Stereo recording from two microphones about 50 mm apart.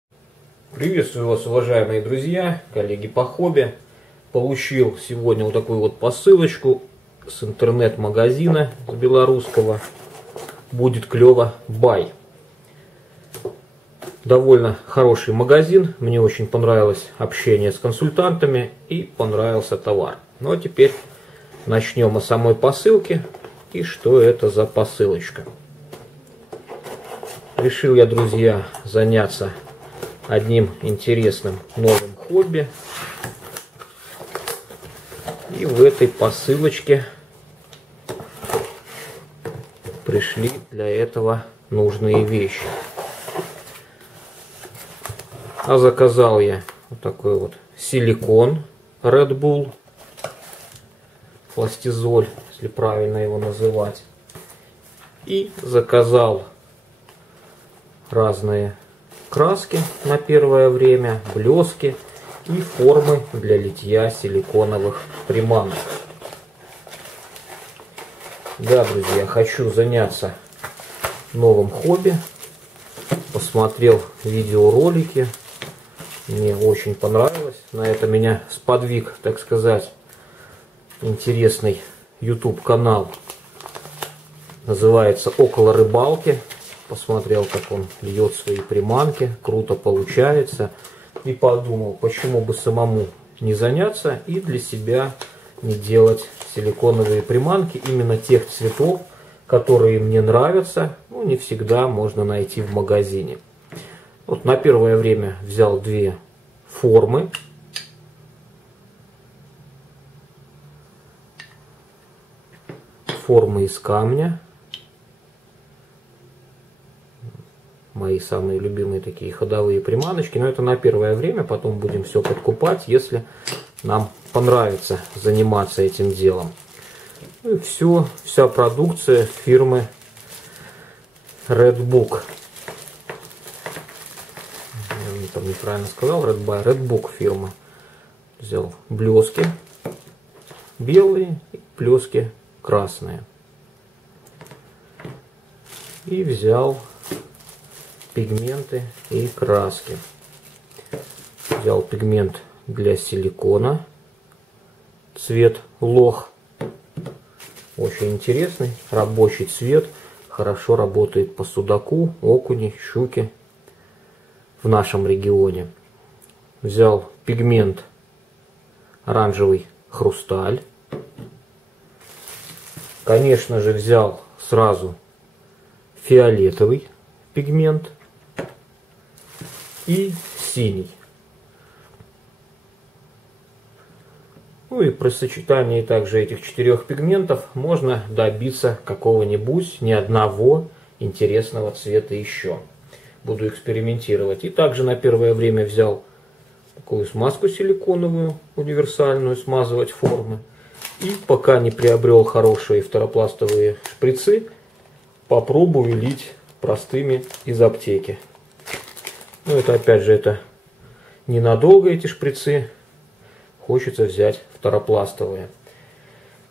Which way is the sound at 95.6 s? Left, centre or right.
Right.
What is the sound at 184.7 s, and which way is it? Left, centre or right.
Speech, right.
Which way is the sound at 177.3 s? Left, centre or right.
Right.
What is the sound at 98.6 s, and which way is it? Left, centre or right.
Speech, right.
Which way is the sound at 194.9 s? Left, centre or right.
Left.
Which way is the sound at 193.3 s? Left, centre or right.
Centre.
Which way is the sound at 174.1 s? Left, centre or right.
Right.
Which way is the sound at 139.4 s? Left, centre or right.
Centre.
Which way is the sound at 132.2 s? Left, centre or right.
Centre.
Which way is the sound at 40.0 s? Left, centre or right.
Left.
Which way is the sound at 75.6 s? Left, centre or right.
Centre.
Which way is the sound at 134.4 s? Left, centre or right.
Right.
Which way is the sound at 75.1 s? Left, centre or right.
Right.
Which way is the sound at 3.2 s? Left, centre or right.
Centre.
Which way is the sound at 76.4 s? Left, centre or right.
Right.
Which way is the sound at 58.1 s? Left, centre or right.
Right.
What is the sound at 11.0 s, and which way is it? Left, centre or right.
Speech, centre.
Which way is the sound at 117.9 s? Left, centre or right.
Right.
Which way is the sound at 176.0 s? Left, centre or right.
Right.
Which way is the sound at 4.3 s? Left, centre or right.
Centre.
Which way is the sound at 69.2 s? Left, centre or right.
Right.